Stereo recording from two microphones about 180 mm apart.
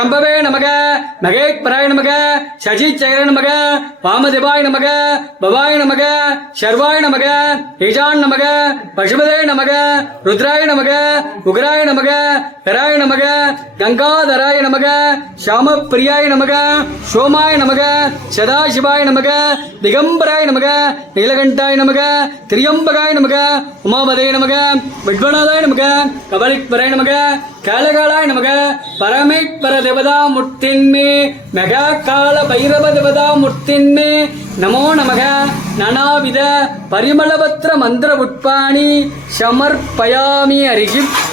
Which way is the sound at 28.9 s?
25° right (ahead or behind).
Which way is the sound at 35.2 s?
30° right (ahead or behind).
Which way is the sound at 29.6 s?
25° right (ahead or behind).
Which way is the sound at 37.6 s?
20° right (ahead or behind).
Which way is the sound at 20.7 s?
20° right (ahead or behind).